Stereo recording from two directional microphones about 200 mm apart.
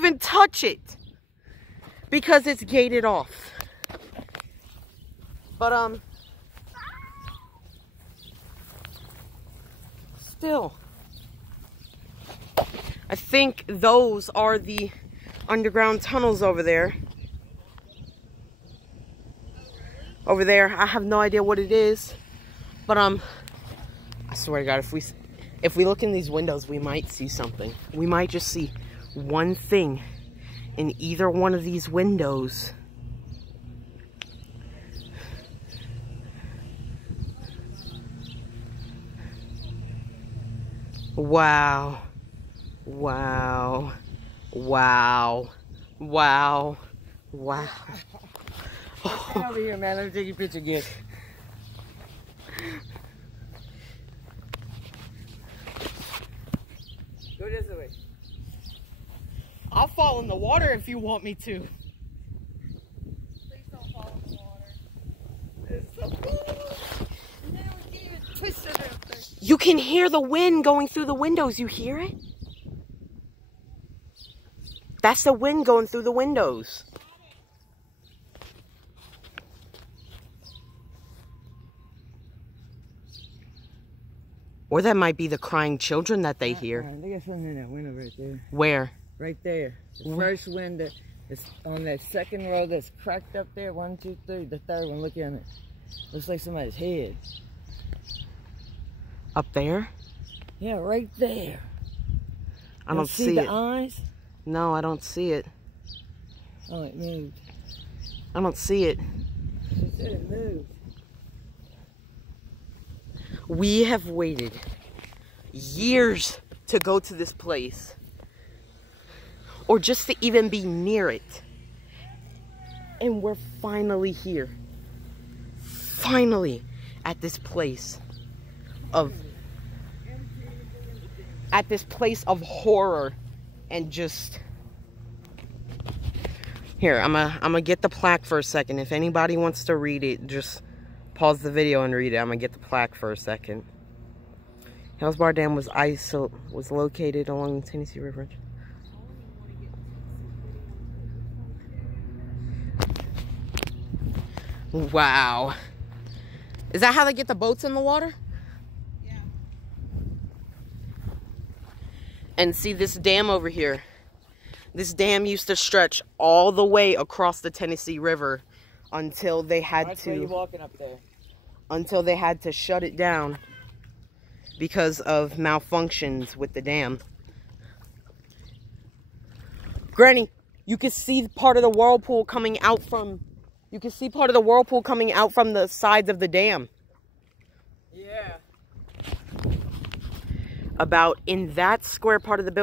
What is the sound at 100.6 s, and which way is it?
Speech, 30° right (ahead or behind).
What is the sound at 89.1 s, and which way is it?
Speech, 60° right (ahead or behind).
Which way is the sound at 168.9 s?
10° right (ahead or behind).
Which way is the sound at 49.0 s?
5° left (ahead or behind).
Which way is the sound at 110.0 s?
50° right (ahead or behind).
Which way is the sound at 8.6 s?
10° left (ahead or behind).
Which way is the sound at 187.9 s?
60° left (ahead or behind).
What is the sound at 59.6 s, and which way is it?
Speech, 40° left (ahead or behind).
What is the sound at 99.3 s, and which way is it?
Speech, 10° right (ahead or behind).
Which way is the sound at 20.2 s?
10° right (ahead or behind).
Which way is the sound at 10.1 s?
25° left (ahead or behind).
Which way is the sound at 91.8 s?
45° right (ahead or behind).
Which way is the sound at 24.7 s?
10° right (ahead or behind).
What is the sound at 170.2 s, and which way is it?
Speech, 30° right (ahead or behind).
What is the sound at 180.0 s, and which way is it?
Speech, 10° right (ahead or behind).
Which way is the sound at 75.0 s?
10° right (ahead or behind).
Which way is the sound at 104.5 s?
5° right (ahead or behind).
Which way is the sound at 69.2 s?
Centre (ahead or behind).